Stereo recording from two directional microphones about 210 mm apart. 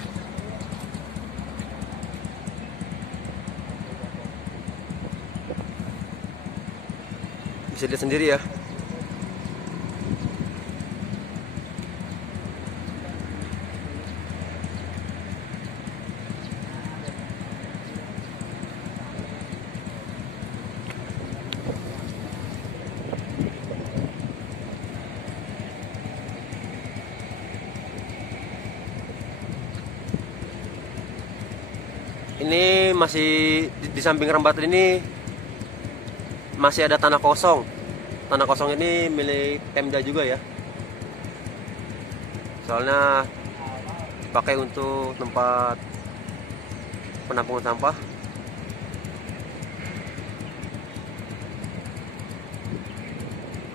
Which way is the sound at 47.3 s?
15° right (ahead or behind).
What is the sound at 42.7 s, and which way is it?
Speech, 10° right (ahead or behind).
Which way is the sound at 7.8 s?
Centre (ahead or behind).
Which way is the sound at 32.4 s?
10° right (ahead or behind).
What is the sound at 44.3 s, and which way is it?
Speech, 15° right (ahead or behind).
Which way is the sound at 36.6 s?
5° right (ahead or behind).